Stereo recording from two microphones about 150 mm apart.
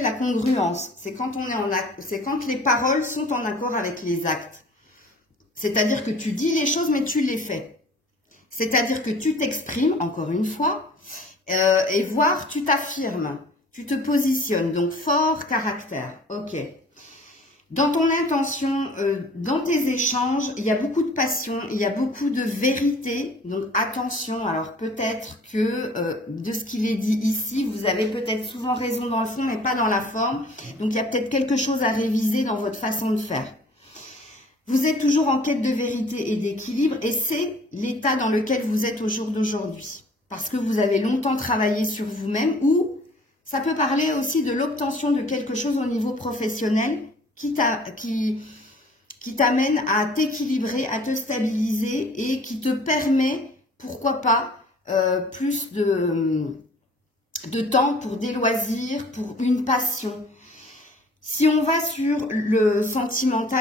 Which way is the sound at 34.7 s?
60° left (ahead or behind).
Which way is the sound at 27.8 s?
35° left (ahead or behind).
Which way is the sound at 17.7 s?
60° left (ahead or behind).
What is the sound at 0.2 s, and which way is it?
A woman's voice, 55° left (ahead or behind).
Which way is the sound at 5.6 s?
60° left (ahead or behind).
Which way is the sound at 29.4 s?
65° left (ahead or behind).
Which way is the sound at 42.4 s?
55° left (ahead or behind).